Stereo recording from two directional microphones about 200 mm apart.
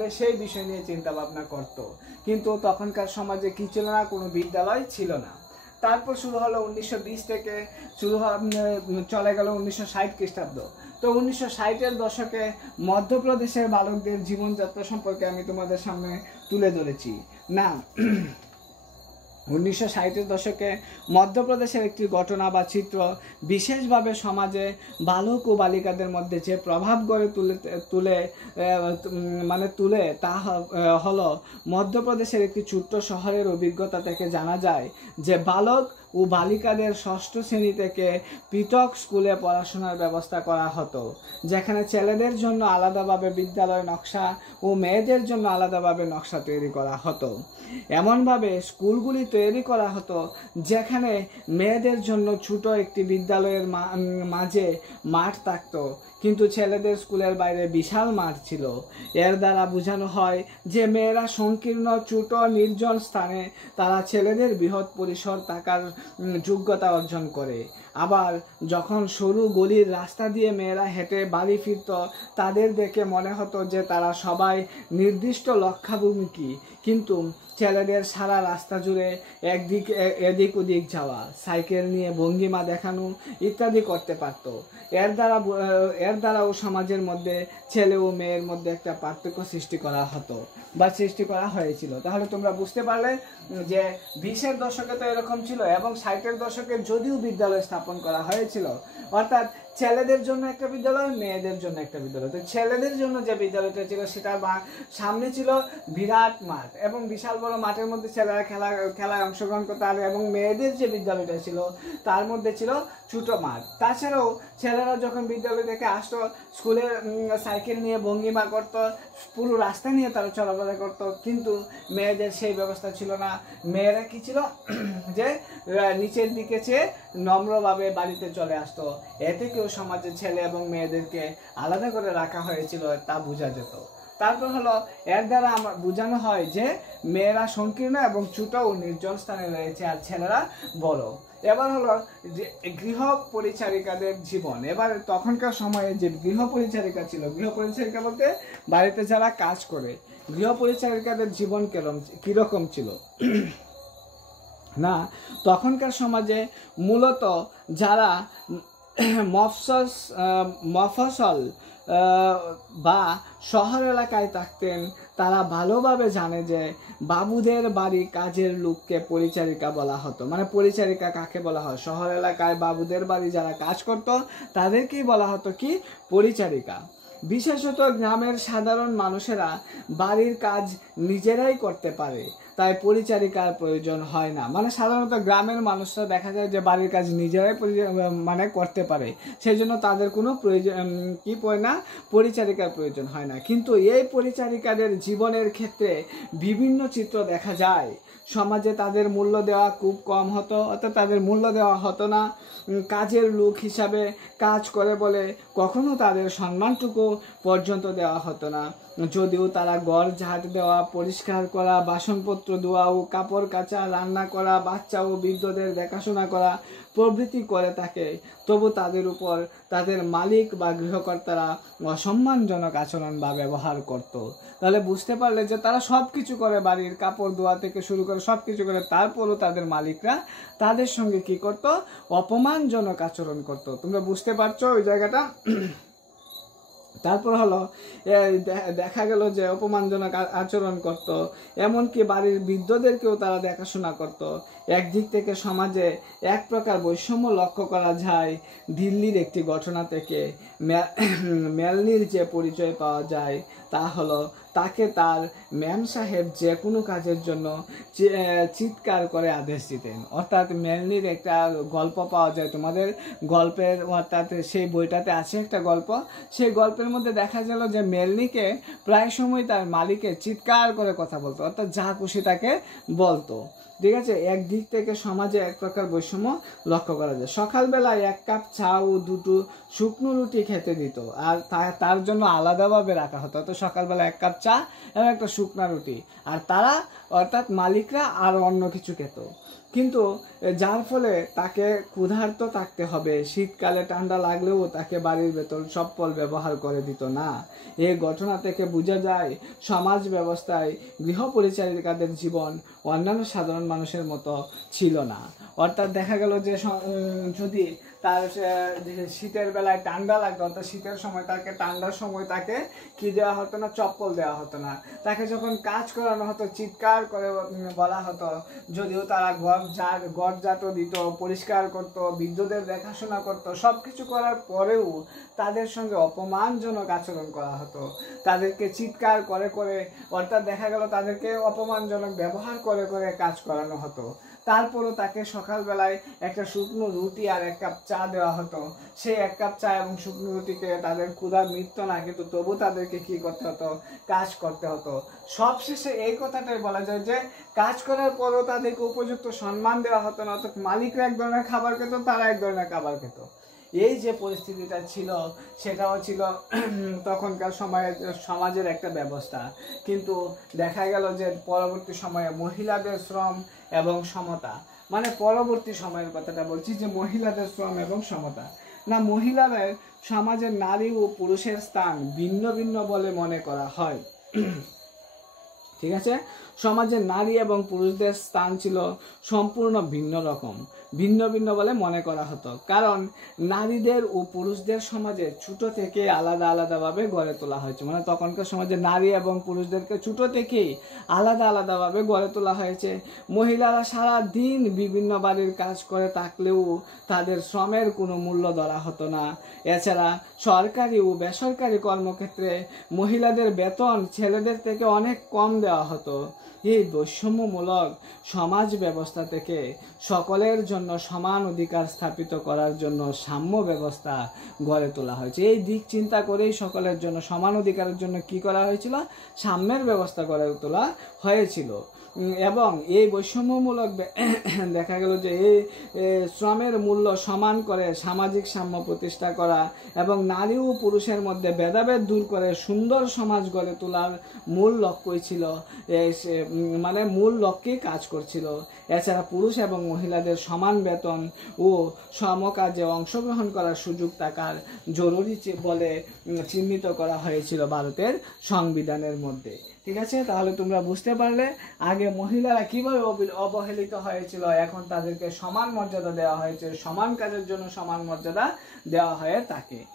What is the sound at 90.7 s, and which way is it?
Speech, 45° left (ahead or behind).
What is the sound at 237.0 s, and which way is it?
Speech, 30° left (ahead or behind).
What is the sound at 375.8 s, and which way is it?
Speech, 25° left (ahead or behind).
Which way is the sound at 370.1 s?
40° left (ahead or behind).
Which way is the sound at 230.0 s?
30° left (ahead or behind).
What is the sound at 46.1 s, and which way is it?
Speech, 30° left (ahead or behind).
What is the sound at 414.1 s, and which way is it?
Speech, 30° left (ahead or behind).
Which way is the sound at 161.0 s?
30° left (ahead or behind).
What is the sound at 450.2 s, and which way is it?
Speech, 35° left (ahead or behind).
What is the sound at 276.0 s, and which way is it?
Speech, 25° left (ahead or behind).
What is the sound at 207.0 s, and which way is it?
Speech, 25° left (ahead or behind).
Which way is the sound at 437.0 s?
25° left (ahead or behind).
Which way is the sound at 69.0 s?
30° left (ahead or behind).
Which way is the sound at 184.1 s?
25° left (ahead or behind).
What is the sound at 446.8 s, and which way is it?
Speech, 30° left (ahead or behind).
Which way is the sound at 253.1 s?
25° left (ahead or behind).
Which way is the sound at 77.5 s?
30° left (ahead or behind).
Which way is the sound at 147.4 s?
50° left (ahead or behind).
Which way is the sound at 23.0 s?
40° left (ahead or behind).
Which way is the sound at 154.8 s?
25° left (ahead or behind).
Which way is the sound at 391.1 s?
30° left (ahead or behind).